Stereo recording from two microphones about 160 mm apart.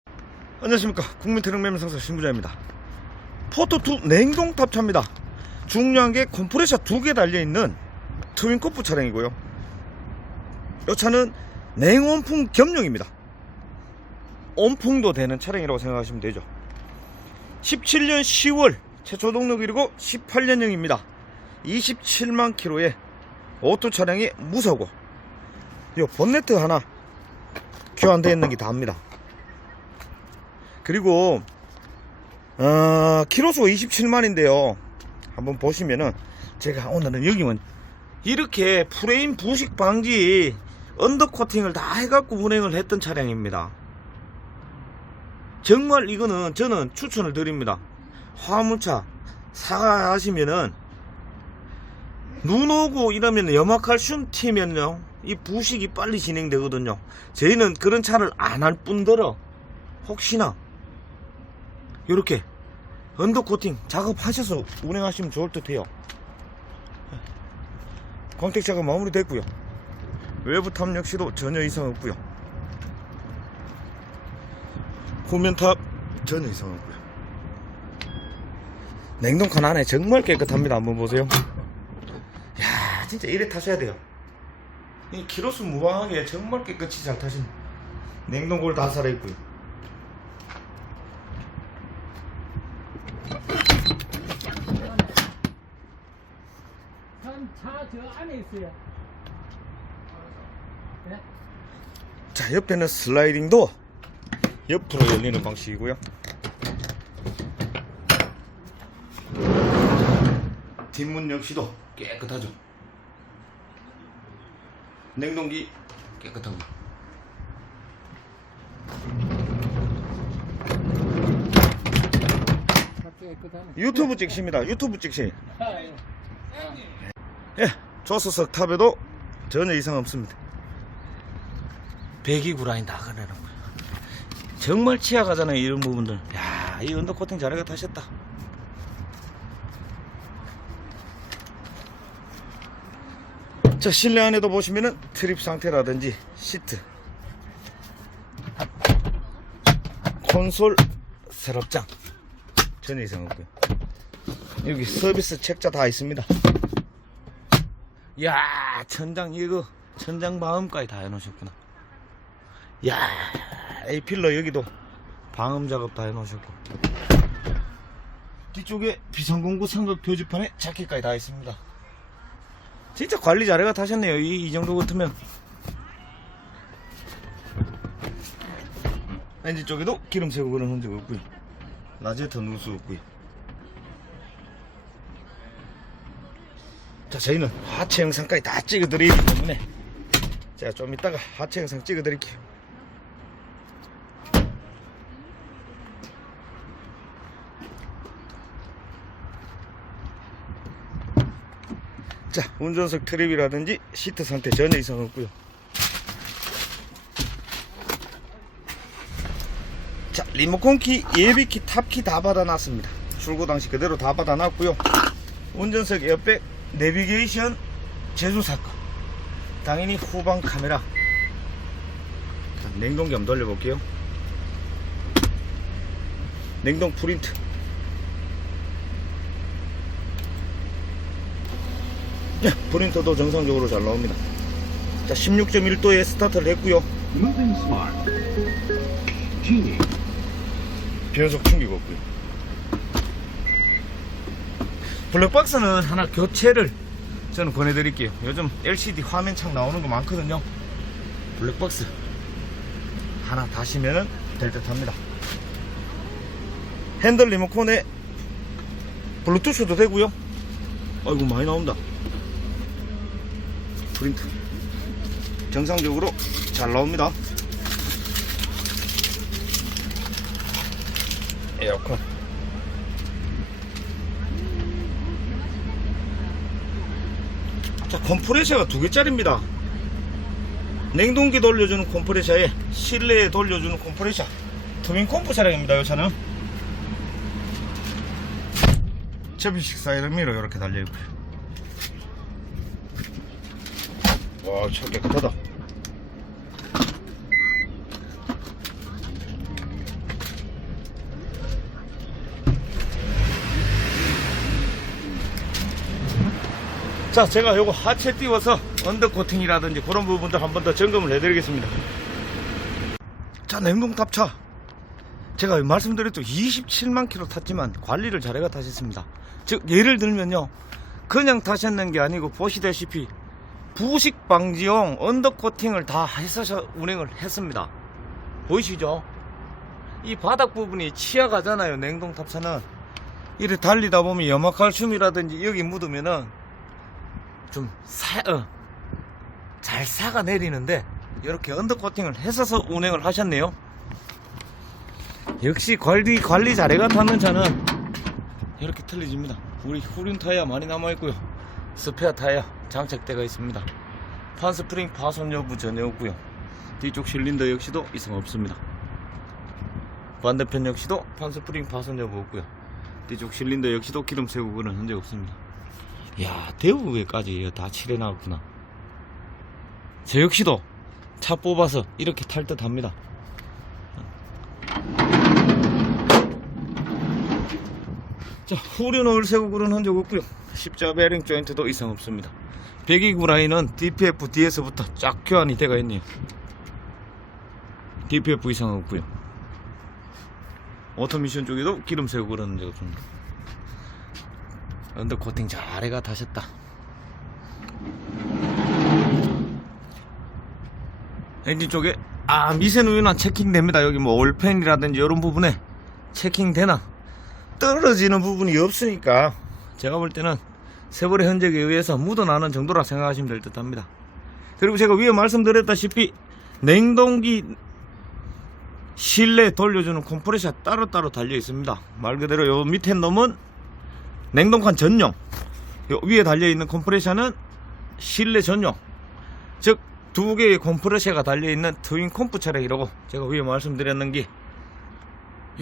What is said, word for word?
안녕하십니까, 국민트럭매매상사 신부자입니다. 포토투 냉동 탑차입니다. 중요한 게 컴프레셔 두 개 달려있는 트윈커프 차량이고요. 이 차는 냉온풍 겸용입니다. 온풍도 되는 차량이라고 생각하시면 되죠. 십칠 년 시월 최초 등록일이고 십팔 년형입니다. 이십칠만 킬로의 오토 차량이 무사고, 이 본네트 하나 교환되어 있는 게 다입니다. 그리고 어, 키로수가 이십칠만인데요 한번 보시면은, 제가 오늘은 여기면 이렇게 프레임 부식 방지 언더코팅을 다 해갖고 운행을 했던 차량입니다. 정말 이거는 저는 추천을 드립니다. 화물차 사가시면은 눈 오고 이러면 염화칼슘 튀면요 이 부식이 빨리 진행되거든요. 저희는 그런 차를 안 할 뿐더러 혹시나 이렇게 언더코팅 작업하셔서 운행하시면 좋을 듯 해요. 광택 작업 마무리 됐고요. 외부 탑 역시도 전혀 이상 없고요. 후면 탑 전혀 이상 없고요. 냉동칸 안에 정말 깨끗합니다. 한번 보세요. 야, 진짜 이래 타셔야 돼요. 이 키로수 무방하게 정말 깨끗이 잘 타신 냉동고를 다 살아있고요. 차 저 안에 있어요. 네? 자, 옆에는 슬라이딩 도어 옆으로 열리는 방식이고요. 뒷문 역시도 깨끗하죠. 냉동기 깨끗하고, 유튜브 찍습니다. 유튜브 찍시. 예, 조수석 탑에도 전혀 이상 없습니다. 배기구 라인 다 꺼내는 거예요. 정말 치아가잖아요, 이런 부분들. 야, 이 언더코팅 잘해가 타셨다. 자, 실내 안에도 보시면은 트립 상태라든지 시트, 콘솔 서랍장 전혀 이상 없고요. 여기 서비스 책자 다 있습니다. 야, 천장 이거 천장 방음까지 다 해놓으셨구나. 야, A필러 여기도 방음 작업 다 해놓으셨고, 뒤쪽에 비상공구 삼각 표지판에 자켓까지 다 있습니다. 진짜 관리 잘해가 타셨네요. 이, 이 정도 같으면. 엔진 쪽에도 기름 새고 그런 흔적 없고요. 라제터 누수 없고요. 자, 저희는 하체 영상까지 다 찍어드리기 때문에 제가 좀 이따가 하체 영상 찍어드릴게요. 자, 운전석 트립이라든지 시트 상태 전혀 이상 없고요. 자, 리모컨키, 예비키, 탑키 다 받아놨습니다. 출고 당시 그대로 다 받아놨고요. 운전석 에어백, 내비게이션, 제조사건, 당연히 후방 카메라 자, 냉동기 한번 돌려볼게요. 냉동 프린트. 네, 프린터도 정상적으로 잘 나옵니다. 자, 십육 점 일 도에 스타트를 했고요. 변속 충격 없고요. 블랙박스는 하나 교체를 저는 권해드릴게요. 요즘 엘시디 화면창 나오는 거 많거든요. 블랙박스 하나 다시면 될 듯 합니다. 핸들 리모컨에 블루투스도 되고요. 아이고 많이 나온다. 프린트 정상적으로 잘 나옵니다. 에어컨 자, 컴프레셔가 두 개짜리입니다. 냉동기 돌려주는 컴프레셔에 실내에 돌려주는 컴프레셔. 트윈 컴프 차량입니다. 이 차는 접이식 사이드미러 이렇게 달려있고요. 와, 차 깨끗하다. 자, 제가 요거 하체 띄워서 언더코팅이라든지 그런 부분들 한 번 더 점검을 해드리겠습니다. 자, 냉동 탑차. 제가 말씀드렸죠. 이십칠만 킬로미터 탔지만 관리를 잘해가 타셨습니다. 즉, 예를 들면요, 그냥 타셨는 게 아니고 보시다시피 부식 방지용 언더코팅을 다 해서 운행을 했습니다. 보이시죠? 이 바닥 부분이 치아가잖아요. 냉동 탑차는 이렇게 달리다 보면 염화칼슘이라든지 여기 묻으면은 좀 사, 어, 잘 사가 내리는데 이렇게 언더코팅을 해서 운행을 하셨네요. 역시 관리 관리 잘해가 타는 차는 이렇게 틀려집니다. 우리 후륜 타이어 많이 남아있고요. 스페어 타이어 장착되어 있습니다. 판스프링 파손 여부 전혀 없고요. 뒤쪽 실린더 역시도 이상 없습니다. 반대편 역시도 판스프링 파손 여부 없고요. 뒤쪽 실린더 역시도 기름 새고는 현재 없습니다. 이야, 대우에까지 다 칠해놨구나. 저 역시도 차 뽑아서 이렇게 탈 듯 합니다. 자, 후륜 오일 새고는 현재 없고요. 십자 베어링 조인트도 이상 없습니다. 배기구 라인은 디피에프 디에스부터 쫙 교환이 되어 있네요. 디피에프 이상 없고요. 오토미션 쪽에도 기름 새고 그러는 데가 없습니다. 언더코팅 잘해가 타셨다. 엔진 쪽에 아 미세누유나 체킹됩니다. 여기 뭐 올펜이라든지 이런 부분에 체킹되나 떨어지는 부분이 없으니까 제가 볼 때는 세월의 흔적에 의해서 묻어나는 정도라 생각하시면 될 듯 합니다. 그리고 제가 위에 말씀드렸다시피 냉동기 실내 돌려주는 컴프레셔 따로따로 달려 있습니다. 말 그대로 요 밑에 놈은 냉동칸 전용, 요 위에 달려있는 컴프레셔는 실내 전용, 즉 두 개의 컴프레셔가 달려있는 트윈 컴프 차량이라고 제가 위에 말씀드렸는 게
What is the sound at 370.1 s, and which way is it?
Speech, 35° left (ahead or behind).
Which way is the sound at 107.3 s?
50° left (ahead or behind).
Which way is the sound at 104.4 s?
35° left (ahead or behind).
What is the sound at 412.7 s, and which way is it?
A man's voice, 15° left (ahead or behind).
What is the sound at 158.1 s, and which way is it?
Speech, 25° left (ahead or behind).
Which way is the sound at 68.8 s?
15° left (ahead or behind).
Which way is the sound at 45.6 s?
10° left (ahead or behind).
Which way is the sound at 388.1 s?
40° left (ahead or behind).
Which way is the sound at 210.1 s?
25° left (ahead or behind).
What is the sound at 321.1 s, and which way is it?
Speech, 15° left (ahead or behind).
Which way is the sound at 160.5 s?
10° left (ahead or behind).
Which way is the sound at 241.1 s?
45° left (ahead or behind).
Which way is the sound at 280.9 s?
35° left (ahead or behind).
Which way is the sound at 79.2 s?
20° left (ahead or behind).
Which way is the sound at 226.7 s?
25° left (ahead or behind).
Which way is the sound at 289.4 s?
30° left (ahead or behind).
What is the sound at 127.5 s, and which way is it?
Speech, 15° left (ahead or behind).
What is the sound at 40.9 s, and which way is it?
Speech, 20° left (ahead or behind).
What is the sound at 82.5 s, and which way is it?
Speech, 20° left (ahead or behind).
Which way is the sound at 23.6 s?
10° left (ahead or behind).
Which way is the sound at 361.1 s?
10° left (ahead or behind).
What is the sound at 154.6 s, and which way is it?
Speech, 30° left (ahead or behind).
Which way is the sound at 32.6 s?
15° left (ahead or behind).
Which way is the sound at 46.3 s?
Centre (ahead or behind).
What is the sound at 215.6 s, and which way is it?
A man's voice, 30° left (ahead or behind).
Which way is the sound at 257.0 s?
10° left (ahead or behind).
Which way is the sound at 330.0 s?
10° right (ahead or behind).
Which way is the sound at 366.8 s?
45° left (ahead or behind).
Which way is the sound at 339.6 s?
10° left (ahead or behind).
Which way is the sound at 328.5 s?
10° right (ahead or behind).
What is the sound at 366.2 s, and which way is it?
Speech, 45° left (ahead or behind).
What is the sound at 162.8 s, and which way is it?
Speech, centre (ahead or behind).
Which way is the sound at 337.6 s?
15° right (ahead or behind).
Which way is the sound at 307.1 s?
15° left (ahead or behind).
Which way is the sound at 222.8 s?
30° left (ahead or behind).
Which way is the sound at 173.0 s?
15° left (ahead or behind).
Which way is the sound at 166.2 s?
20° left (ahead or behind).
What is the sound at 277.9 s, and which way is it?
A man's voice, 45° left (ahead or behind).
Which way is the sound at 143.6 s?
30° left (ahead or behind).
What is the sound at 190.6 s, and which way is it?
Speech, 15° left (ahead or behind).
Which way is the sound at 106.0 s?
30° left (ahead or behind).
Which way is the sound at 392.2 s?
35° left (ahead or behind).